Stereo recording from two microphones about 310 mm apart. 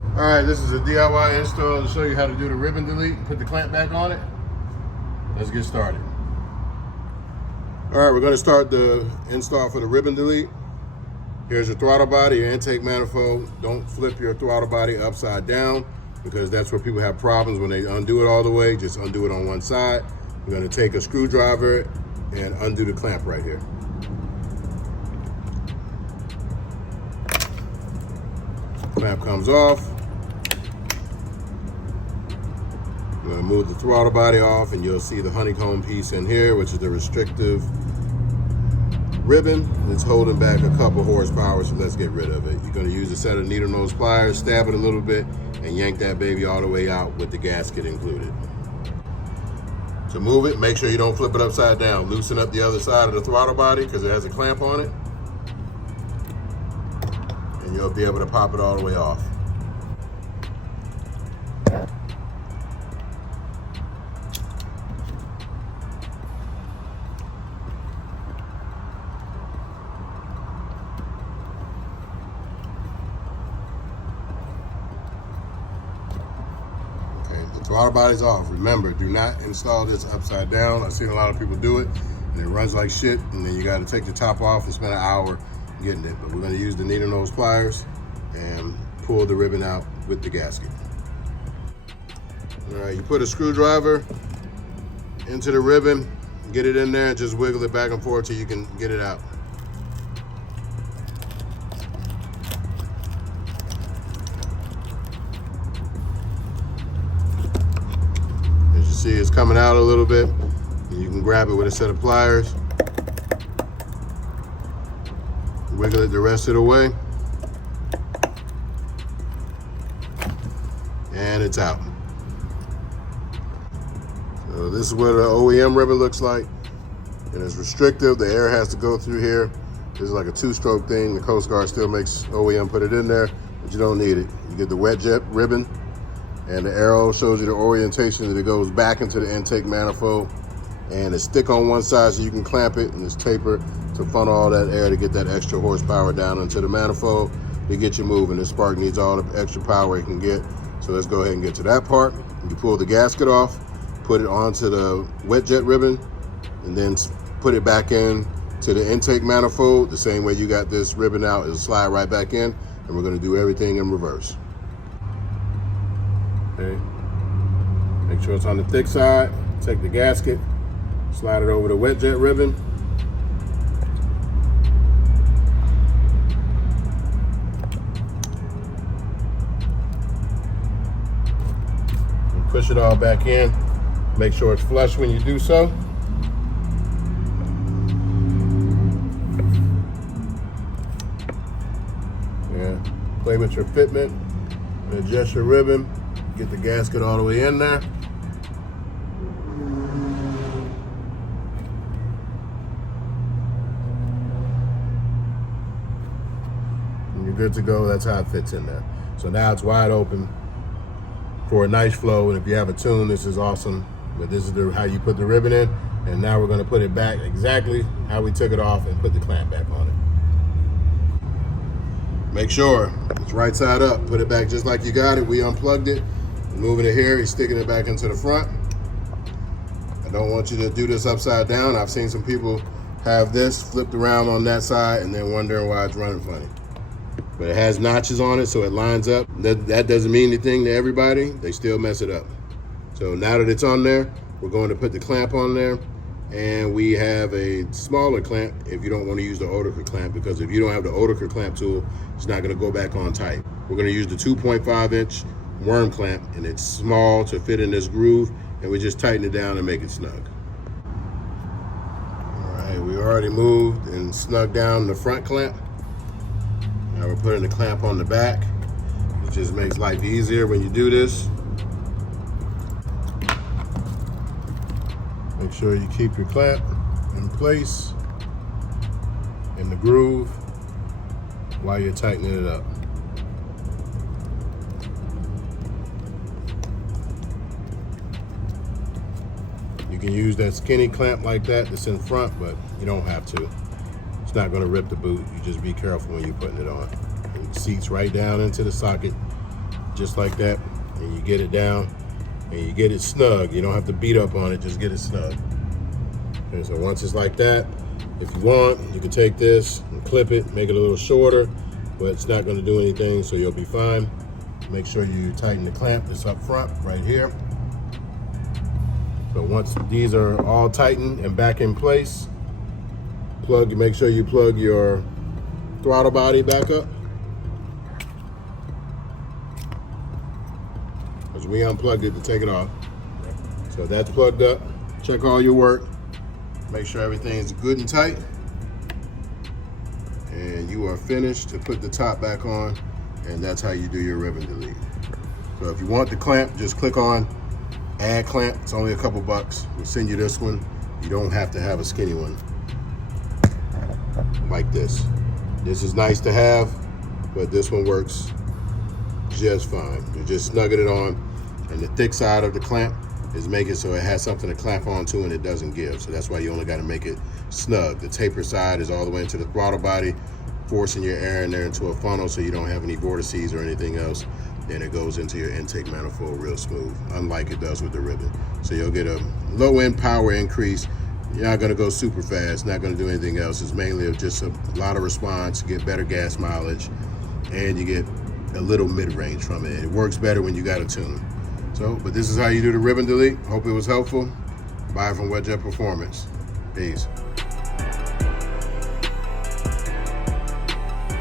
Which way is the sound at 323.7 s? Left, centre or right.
Centre.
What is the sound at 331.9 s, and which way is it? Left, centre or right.
Speech, left.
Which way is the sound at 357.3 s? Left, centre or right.
Centre.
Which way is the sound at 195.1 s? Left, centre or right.
Centre.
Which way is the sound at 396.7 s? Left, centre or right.
Centre.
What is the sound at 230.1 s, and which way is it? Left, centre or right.
Speech, centre.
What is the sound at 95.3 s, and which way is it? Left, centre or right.
Speech, centre.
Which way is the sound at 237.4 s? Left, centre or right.
Centre.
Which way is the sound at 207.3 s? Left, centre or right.
Centre.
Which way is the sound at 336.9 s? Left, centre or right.
Centre.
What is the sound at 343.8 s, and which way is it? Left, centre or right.
Speech, centre.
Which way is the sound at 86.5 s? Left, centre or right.
Centre.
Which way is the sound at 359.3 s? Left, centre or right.
Centre.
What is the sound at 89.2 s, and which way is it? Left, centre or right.
Speech, centre.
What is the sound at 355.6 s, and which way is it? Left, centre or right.
Speech, left.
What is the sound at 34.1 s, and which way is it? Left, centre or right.
Speech, centre.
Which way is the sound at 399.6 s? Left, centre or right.
Centre.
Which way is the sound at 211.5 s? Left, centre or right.
Centre.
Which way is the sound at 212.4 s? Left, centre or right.
Centre.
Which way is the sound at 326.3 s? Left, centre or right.
Centre.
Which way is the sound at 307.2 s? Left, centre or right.
Centre.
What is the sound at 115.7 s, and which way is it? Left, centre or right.
Speech, centre.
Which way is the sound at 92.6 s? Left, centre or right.
Centre.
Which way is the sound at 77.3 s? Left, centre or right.
Centre.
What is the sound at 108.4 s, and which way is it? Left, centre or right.
Vehicle, centre.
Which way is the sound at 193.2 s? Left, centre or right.
Centre.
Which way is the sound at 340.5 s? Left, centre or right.
Centre.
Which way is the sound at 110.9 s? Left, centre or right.
Centre.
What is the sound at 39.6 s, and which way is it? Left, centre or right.
Speech, centre.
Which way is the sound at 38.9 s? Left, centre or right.
Centre.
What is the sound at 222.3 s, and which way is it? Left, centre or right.
Speech, centre.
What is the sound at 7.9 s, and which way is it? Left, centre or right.
Speech, centre.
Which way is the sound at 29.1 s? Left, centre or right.
Centre.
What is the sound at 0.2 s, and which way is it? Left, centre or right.
Speech, centre.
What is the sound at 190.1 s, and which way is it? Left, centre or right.
Music, centre.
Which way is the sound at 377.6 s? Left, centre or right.
Centre.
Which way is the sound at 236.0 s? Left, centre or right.
Centre.